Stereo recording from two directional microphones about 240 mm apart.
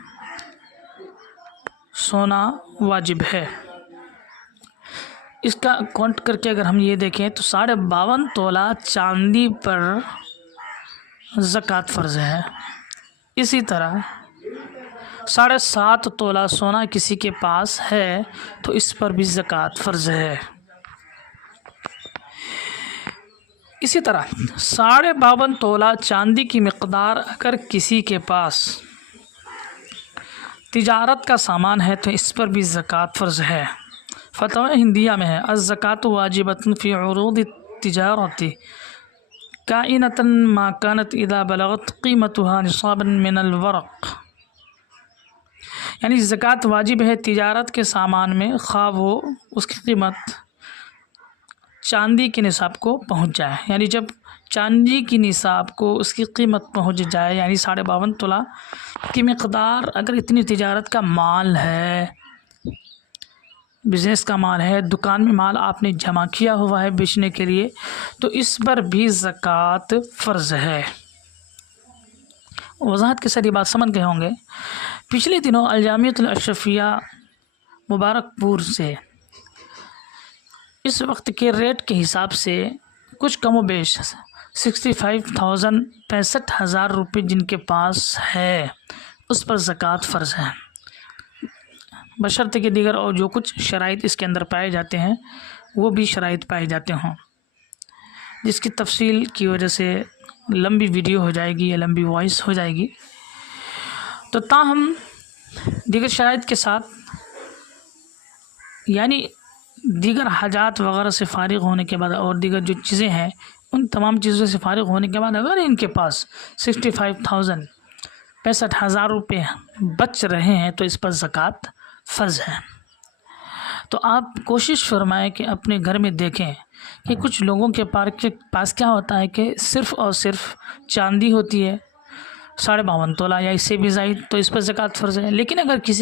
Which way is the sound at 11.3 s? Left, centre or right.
Left.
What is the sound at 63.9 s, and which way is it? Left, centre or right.
Speech, left.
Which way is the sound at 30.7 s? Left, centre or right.
Left.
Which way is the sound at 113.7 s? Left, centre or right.
Left.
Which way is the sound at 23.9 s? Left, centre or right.
Left.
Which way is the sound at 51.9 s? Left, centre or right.
Left.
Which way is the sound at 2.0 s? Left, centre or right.
Left.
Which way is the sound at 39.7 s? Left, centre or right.
Left.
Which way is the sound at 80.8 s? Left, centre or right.
Left.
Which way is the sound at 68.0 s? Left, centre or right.
Left.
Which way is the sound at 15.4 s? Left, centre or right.
Left.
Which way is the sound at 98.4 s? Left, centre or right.
Left.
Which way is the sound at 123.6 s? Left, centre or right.
Left.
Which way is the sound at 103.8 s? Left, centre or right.
Left.